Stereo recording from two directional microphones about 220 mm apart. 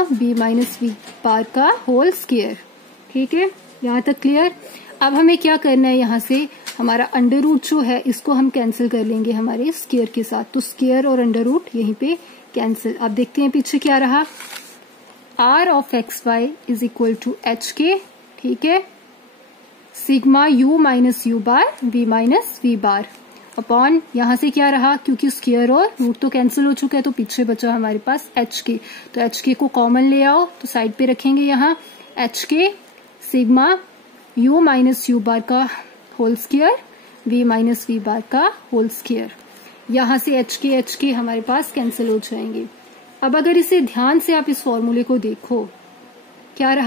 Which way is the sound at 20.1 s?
40° left (ahead or behind).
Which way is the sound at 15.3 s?
40° left (ahead or behind).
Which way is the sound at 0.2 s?
40° left (ahead or behind).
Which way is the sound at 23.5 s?
45° left (ahead or behind).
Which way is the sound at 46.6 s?
40° left (ahead or behind).